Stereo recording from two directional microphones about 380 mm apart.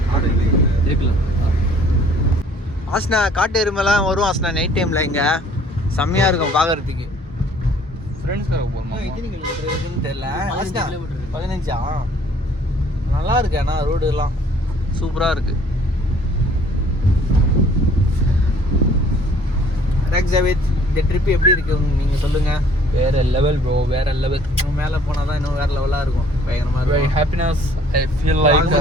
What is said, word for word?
ஆஸ்னா காட்டு எருமைலாம் வரும் ஆஸ்னா நைட் டைமில் இங்கே செம்மையாக இருக்கும் பார்க்கறதுக்கு. ஃப்ரெண்ட்ஸ்க்காக போகணுமா தெரியல. ஆஸ்னா பதினஞ்சா நல்லா இருக்கு. ஆனால் ரோடு எல்லாம் சூப்பராக இருக்கு. ரக்ஸாவித் இந்த ட்ரிப் எப்படி இருக்கு நீங்கள் சொல்லுங்கள். வேற லெவல் ப்ரோ, வேற லெவல். மேலே போனால் தான் இன்னும் வேற லெவலாக இருக்கும். பயங்கரமாக இருக்கும். Happiness I feel like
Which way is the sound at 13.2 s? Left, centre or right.
Centre.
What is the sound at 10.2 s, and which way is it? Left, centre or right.
Speech, centre.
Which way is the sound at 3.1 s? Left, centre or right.
Centre.